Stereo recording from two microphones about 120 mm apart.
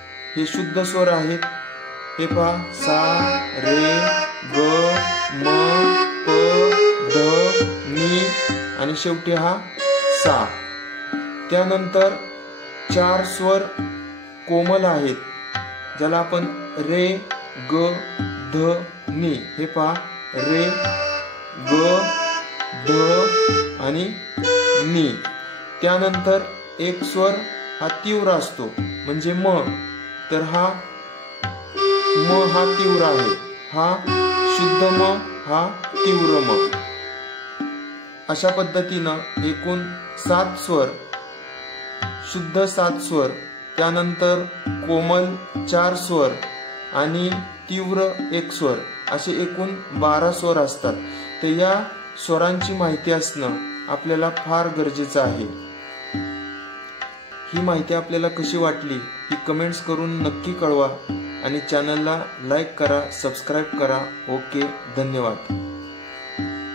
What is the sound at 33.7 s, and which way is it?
Music, 60° left (ahead or behind).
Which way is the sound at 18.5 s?
55° left (ahead or behind).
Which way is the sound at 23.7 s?
55° left (ahead or behind).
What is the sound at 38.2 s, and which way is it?
Speech, 40° left (ahead or behind).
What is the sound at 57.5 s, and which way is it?
Tabla, 45° left (ahead or behind).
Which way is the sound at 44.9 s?
50° left (ahead or behind).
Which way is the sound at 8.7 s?
55° left (ahead or behind).